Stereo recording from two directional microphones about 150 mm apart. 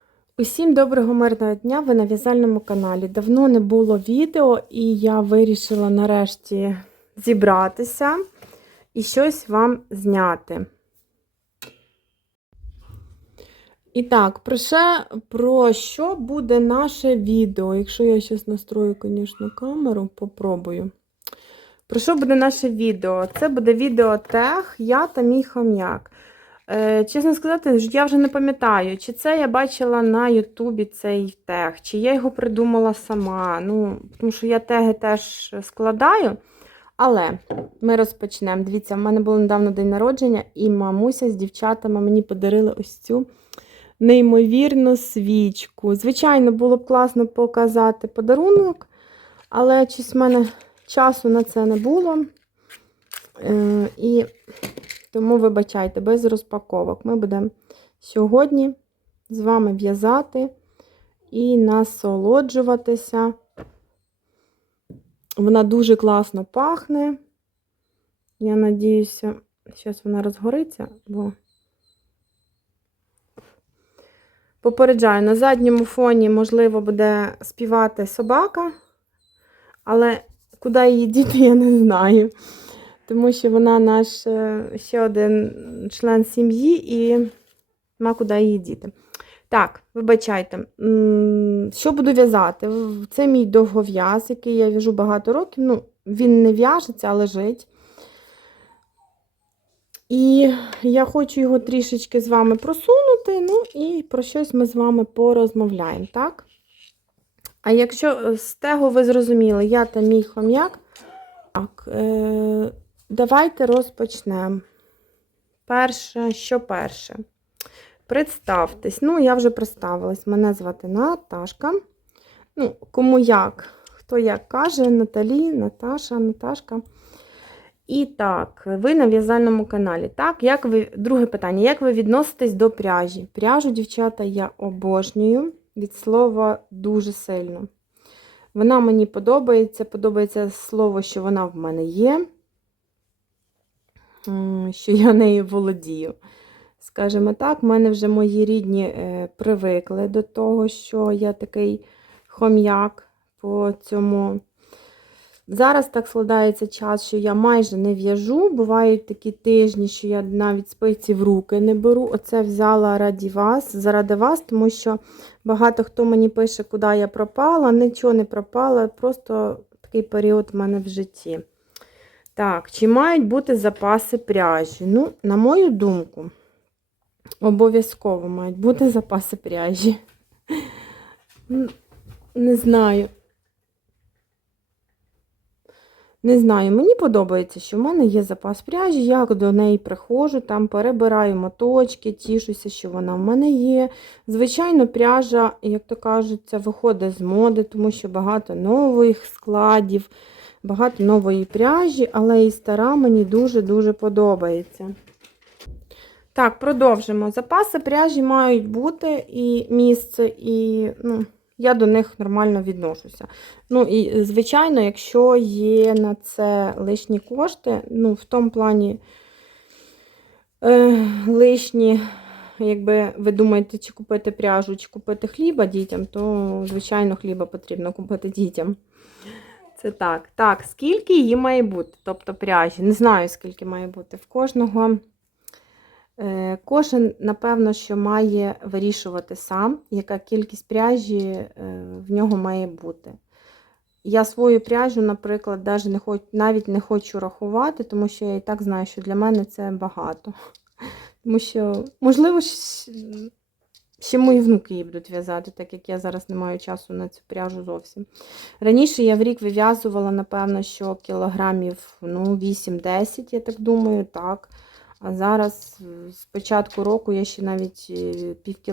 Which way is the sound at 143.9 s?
30° right (ahead or behind).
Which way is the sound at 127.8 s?
5° right (ahead or behind).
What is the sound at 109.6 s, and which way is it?
Speech, 25° right (ahead or behind).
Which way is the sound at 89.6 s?
5° right (ahead or behind).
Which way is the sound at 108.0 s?
Centre (ahead or behind).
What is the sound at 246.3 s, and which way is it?
Speech, 25° right (ahead or behind).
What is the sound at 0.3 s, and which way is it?
Speech, 35° right (ahead or behind).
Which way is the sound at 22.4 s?
10° right (ahead or behind).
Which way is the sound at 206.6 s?
10° left (ahead or behind).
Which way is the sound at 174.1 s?
15° right (ahead or behind).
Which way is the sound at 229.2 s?
Centre (ahead or behind).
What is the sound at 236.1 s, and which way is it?
Speech, 25° right (ahead or behind).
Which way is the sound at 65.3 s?
40° right (ahead or behind).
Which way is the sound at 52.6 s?
15° left (ahead or behind).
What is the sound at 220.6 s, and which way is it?
Speech, 35° right (ahead or behind).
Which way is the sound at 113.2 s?
30° right (ahead or behind).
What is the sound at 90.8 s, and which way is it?
Speech, 25° right (ahead or behind).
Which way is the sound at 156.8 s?
30° right (ahead or behind).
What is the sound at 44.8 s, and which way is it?
Speech, 45° right (ahead or behind).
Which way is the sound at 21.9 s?
20° right (ahead or behind).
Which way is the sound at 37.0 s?
30° right (ahead or behind).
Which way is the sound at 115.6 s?
5° right (ahead or behind).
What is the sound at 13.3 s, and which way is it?
Speech, 40° right (ahead or behind).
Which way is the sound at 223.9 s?
35° right (ahead or behind).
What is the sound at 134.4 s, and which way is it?
Speech, 35° right (ahead or behind).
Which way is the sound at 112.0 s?
40° right (ahead or behind).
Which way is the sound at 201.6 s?
30° right (ahead or behind).